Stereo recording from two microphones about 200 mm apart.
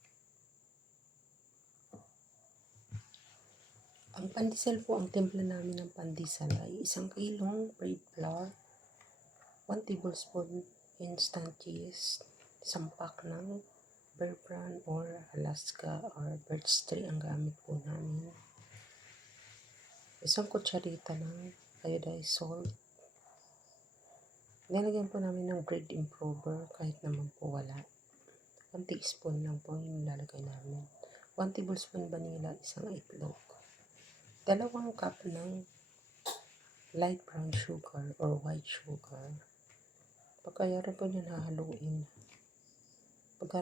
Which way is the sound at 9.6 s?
20° right (ahead or behind).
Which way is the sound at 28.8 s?
20° right (ahead or behind).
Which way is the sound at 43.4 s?
20° right (ahead or behind).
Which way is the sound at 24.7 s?
20° right (ahead or behind).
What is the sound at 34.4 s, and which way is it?
Speech, 20° right (ahead or behind).